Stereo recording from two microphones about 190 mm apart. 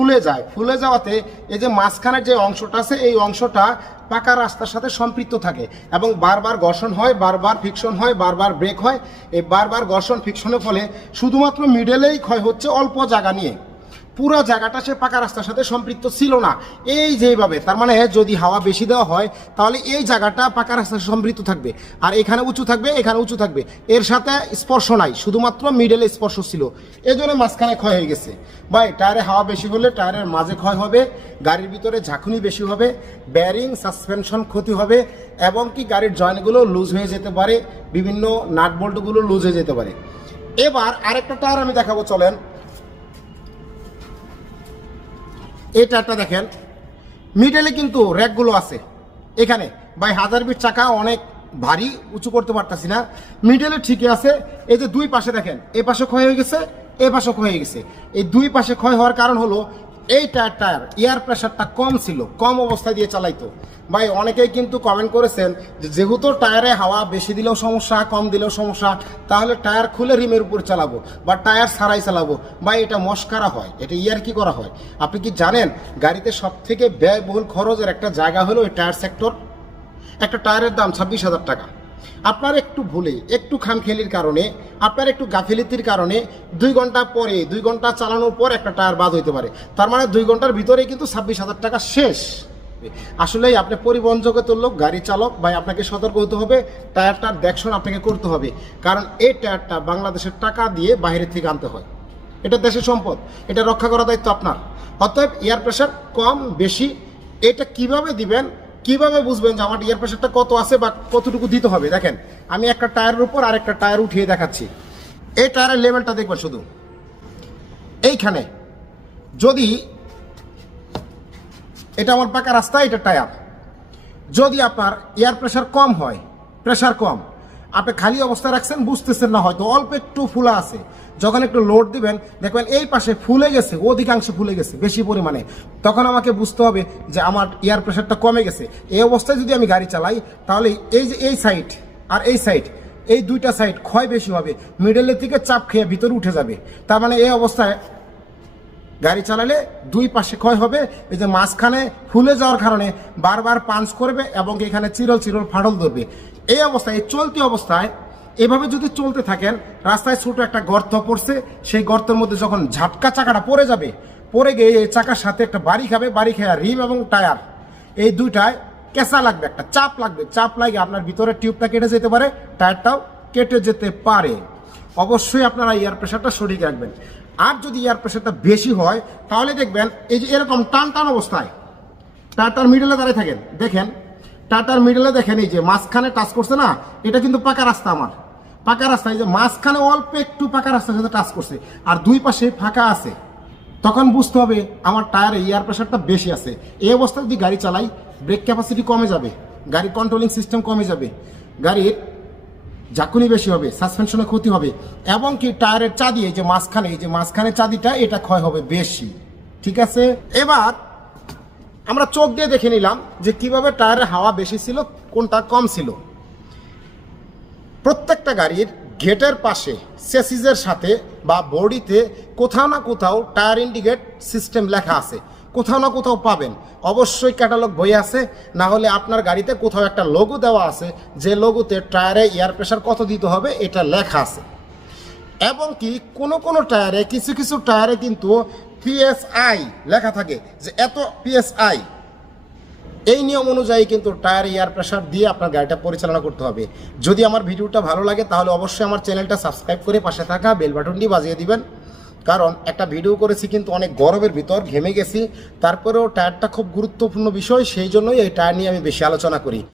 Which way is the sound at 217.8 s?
Centre (ahead or behind).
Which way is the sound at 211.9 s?
10° left (ahead or behind).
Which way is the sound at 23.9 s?
5° left (ahead or behind).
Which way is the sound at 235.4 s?
Centre (ahead or behind).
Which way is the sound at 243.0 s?
Centre (ahead or behind).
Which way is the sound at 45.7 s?
10° left (ahead or behind).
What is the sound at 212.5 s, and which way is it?
A man's voice, 5° left (ahead or behind).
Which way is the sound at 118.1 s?
5° left (ahead or behind).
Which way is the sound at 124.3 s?
10° left (ahead or behind).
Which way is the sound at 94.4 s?
5° left (ahead or behind).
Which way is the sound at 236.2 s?
Centre (ahead or behind).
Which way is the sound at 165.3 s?
10° left (ahead or behind).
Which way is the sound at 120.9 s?
Centre (ahead or behind).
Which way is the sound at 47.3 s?
10° left (ahead or behind).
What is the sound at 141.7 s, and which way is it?
A man's voice, 10° left (ahead or behind).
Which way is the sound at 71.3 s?
5° left (ahead or behind).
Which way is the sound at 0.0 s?
Centre (ahead or behind).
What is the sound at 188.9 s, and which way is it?
A man's voice, 10° left (ahead or behind).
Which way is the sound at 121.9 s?
10° left (ahead or behind).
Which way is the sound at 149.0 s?
10° left (ahead or behind).